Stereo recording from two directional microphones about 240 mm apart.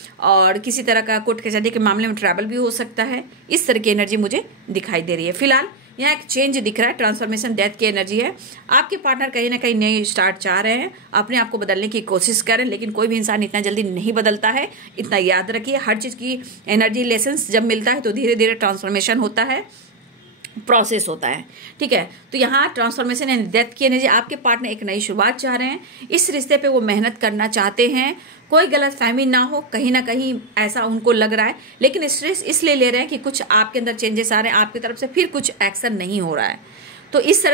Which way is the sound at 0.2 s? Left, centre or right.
Right.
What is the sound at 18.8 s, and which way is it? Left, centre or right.
A woman's voice, right.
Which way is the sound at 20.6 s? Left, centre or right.
Right.